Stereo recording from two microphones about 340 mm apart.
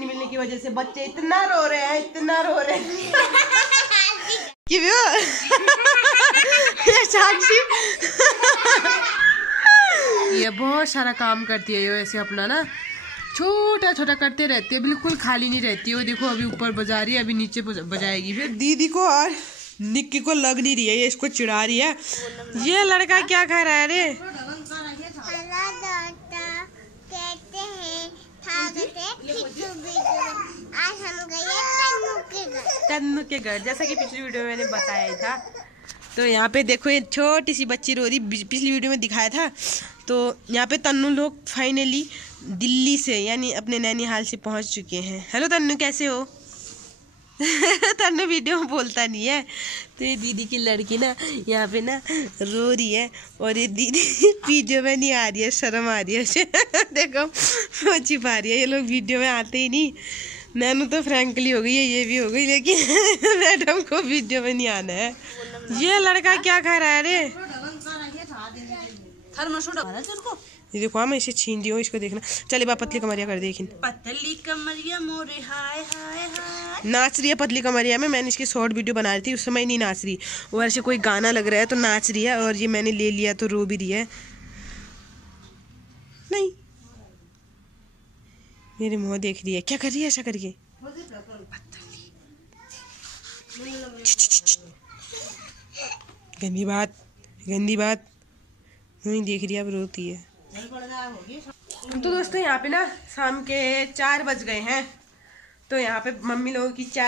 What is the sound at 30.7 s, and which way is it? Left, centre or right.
A woman's voice, centre.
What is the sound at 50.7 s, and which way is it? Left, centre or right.
Speech, right.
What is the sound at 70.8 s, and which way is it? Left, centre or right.
Speech, centre.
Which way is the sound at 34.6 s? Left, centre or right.
Left.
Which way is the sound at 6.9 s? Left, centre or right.
Centre.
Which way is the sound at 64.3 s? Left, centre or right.
Centre.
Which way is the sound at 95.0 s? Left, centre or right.
Left.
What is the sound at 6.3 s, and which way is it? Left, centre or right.
Snicker, left.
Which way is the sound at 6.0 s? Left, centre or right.
Centre.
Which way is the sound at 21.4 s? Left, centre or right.
Centre.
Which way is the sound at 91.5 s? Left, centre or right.
Centre.